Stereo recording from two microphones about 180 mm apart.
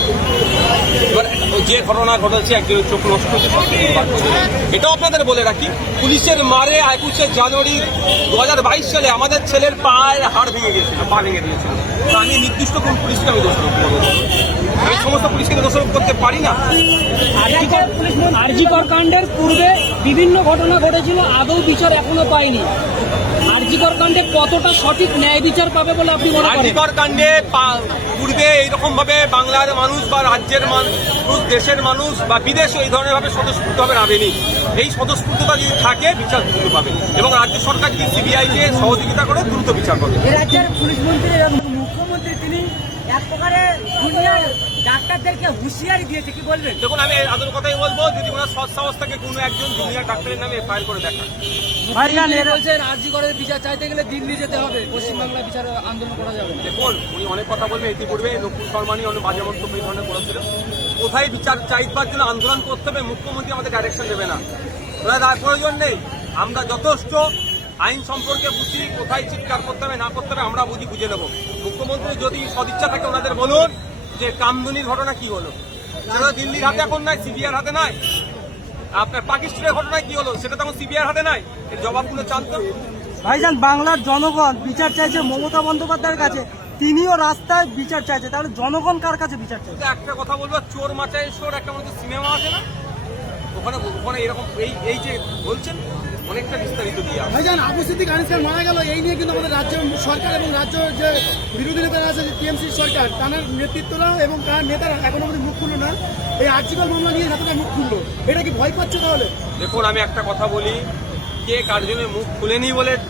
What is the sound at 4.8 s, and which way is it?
Speech, 25° right (ahead or behind).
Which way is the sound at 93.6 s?
Centre (ahead or behind).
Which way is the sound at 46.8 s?
5° right (ahead or behind).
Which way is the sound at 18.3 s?
35° left (ahead or behind).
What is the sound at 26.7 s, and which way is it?
Speech, 5° right (ahead or behind).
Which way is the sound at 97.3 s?
65° left (ahead or behind).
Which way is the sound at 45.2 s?
60° left (ahead or behind).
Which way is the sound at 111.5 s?
Centre (ahead or behind).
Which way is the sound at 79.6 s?
5° right (ahead or behind).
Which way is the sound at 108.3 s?
60° left (ahead or behind).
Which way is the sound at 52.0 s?
5° left (ahead or behind).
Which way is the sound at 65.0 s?
15° right (ahead or behind).